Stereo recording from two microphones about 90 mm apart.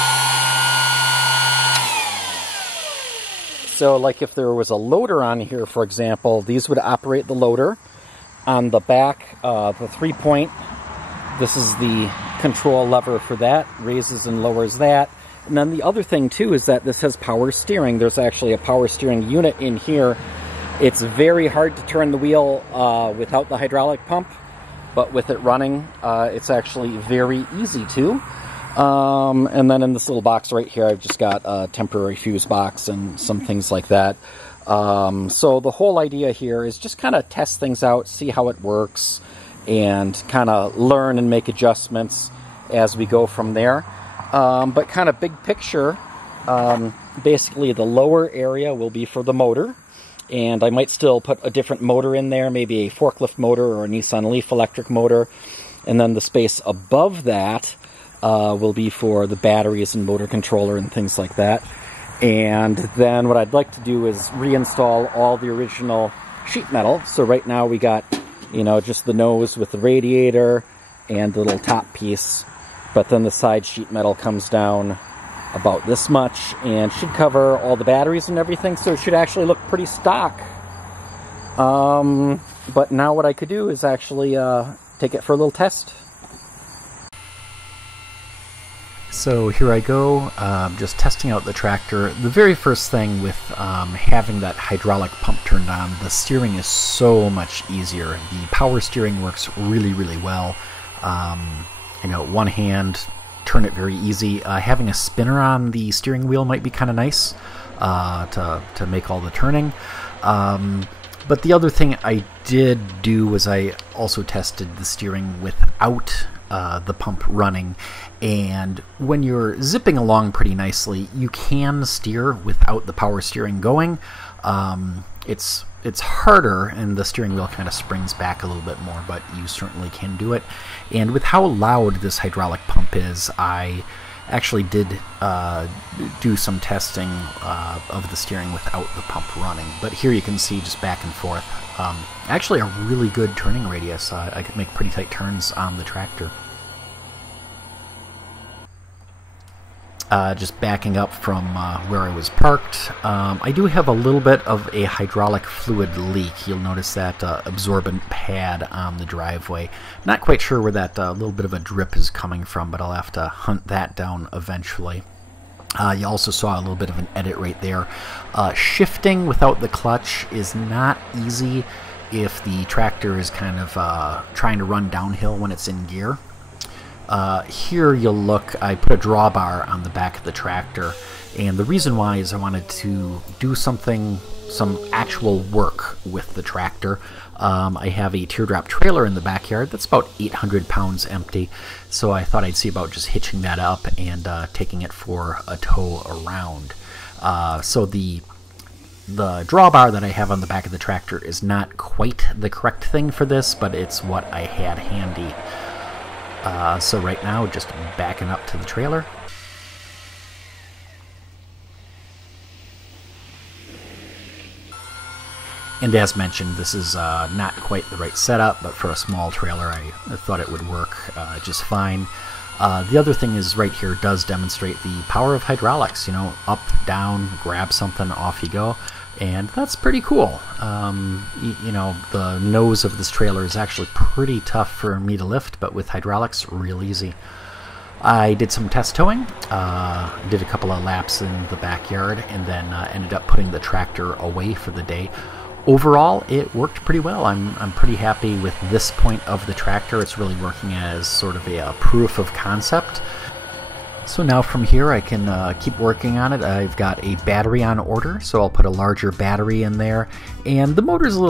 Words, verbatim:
So like if there was a loader on here, for example, these would operate the loader. On the back, uh, the three point, this is the control lever for that, raises and lowers that. And then the other thing too is that this has power steering. There's actually a power steering unit in here. It's very hard to turn the wheel uh, without the hydraulic pump, but with it running, uh, it's actually very easy to. Um, and then in this little box right here, I've just got a temporary fuse box and some things like that. Um, so the whole idea here is just kind of test things out, see how it works, and kind of learn and make adjustments as we go from there. Um, but kind of big picture, um, basically the lower area will be for the motor. And I might still put a different motor in there, maybe a forklift motor or a Nissan Leaf electric motor. And then the space above that Uh, will be for the batteries and motor controller and things like that. And then what I'd like to do is reinstall all the original sheet metal. So right now we got, you know, just the nose with the radiator and the little top piece. But then the side sheet metal comes down about this much and should cover all the batteries and everything. So it should actually look pretty stock. Um, but now what I could do is actually uh, take it for a little test. So here I go, um, just testing out the tractor. The very first thing with um, having that hydraulic pump turned on, the steering is so much easier. The power steering works really, really well. Um, you know, one hand, turn it very easy. Uh, having a spinner on the steering wheel might be kind of nice uh, to, to make all the turning. Um, but the other thing I did do was I also tested the steering without Uh, the pump running, and when you're zipping along pretty nicely, you can steer without the power steering going. Um, it's it's harder, and the steering wheel kind of springs back a little bit more, but you certainly can do it. And with how loud this hydraulic pump is, I actually did uh, do some testing uh, of the steering without the pump running. But here you can see just back and forth. Um, actually a really good turning radius. Uh, I could make pretty tight turns on the tractor. Uh, just backing up from uh, where I was parked, um, I do have a little bit of a hydraulic fluid leak. You'll notice that uh, absorbent pad on the driveway. Not quite sure where that uh, little bit of a drip is coming from, but I'll have to hunt that down eventually. Uh, you also saw a little bit of an edit right there. Uh, shifting without the clutch is not easy if the tractor is kind of uh, trying to run downhill when it's in gear. Uh, here you'll look, I put a drawbar on the back of the tractor, and the reason why is I wanted to do something, some actual work with the tractor. Um, I have a teardrop trailer in the backyard that's about eight hundred pounds empty, so I thought I'd see about just hitching that up and uh, taking it for a tow around. Uh, so the The drawbar that I have on the back of the tractor is not quite the correct thing for this, but it's what I had handy. Uh, so right now, just backing up to the trailer. And as mentioned, this is uh, not quite the right setup, but for a small trailer, I, I thought it would work uh, just fine. Uh, the other thing is right here does demonstrate the power of hydraulics. You know, up, down, grab something, off you go. And that's pretty cool. Um, you, you know, the nose of this trailer is actually pretty tough for me to lift, but with hydraulics, real easy. I did some test towing, uh, did a couple of laps in the backyard, and then uh, ended up putting the tractor away for the day. Overall, it worked pretty well. I'm, I'm pretty happy with this point of the tractor. It's really working as sort of a, a proof of concept. So now from here I can uh, keep working on it. I've got a battery on order, so I'll put a larger battery in there. And the motor's a little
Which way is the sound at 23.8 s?
20° left (ahead or behind).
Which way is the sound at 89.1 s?
Centre (ahead or behind).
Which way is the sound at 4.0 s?
20° left (ahead or behind).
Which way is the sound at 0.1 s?
15° left (ahead or behind).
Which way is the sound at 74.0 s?
15° left (ahead or behind).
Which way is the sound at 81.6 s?
15° left (ahead or behind).